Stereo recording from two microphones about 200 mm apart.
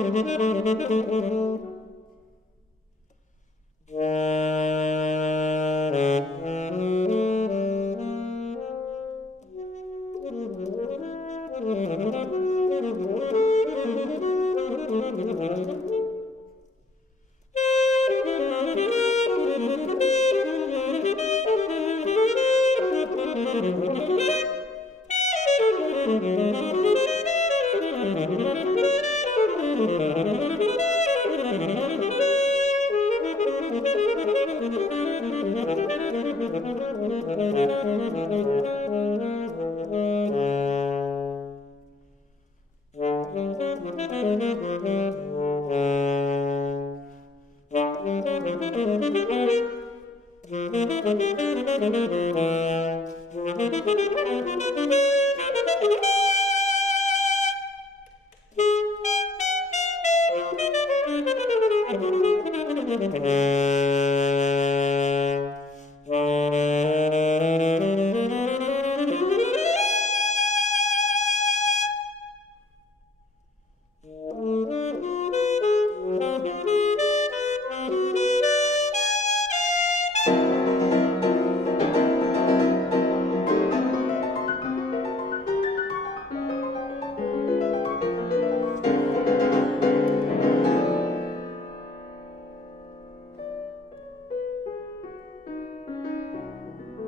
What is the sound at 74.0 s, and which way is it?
Saxophone, 35° left (ahead or behind).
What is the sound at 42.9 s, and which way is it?
Saxophone, 35° left (ahead or behind).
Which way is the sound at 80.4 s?
15° left (ahead or behind).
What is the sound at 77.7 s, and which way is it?
Music, 35° left (ahead or behind).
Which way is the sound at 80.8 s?
35° left (ahead or behind).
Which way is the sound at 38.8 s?
35° left (ahead or behind).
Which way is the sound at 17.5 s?
35° left (ahead or behind).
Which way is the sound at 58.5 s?
35° left (ahead or behind).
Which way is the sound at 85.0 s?
35° left (ahead or behind).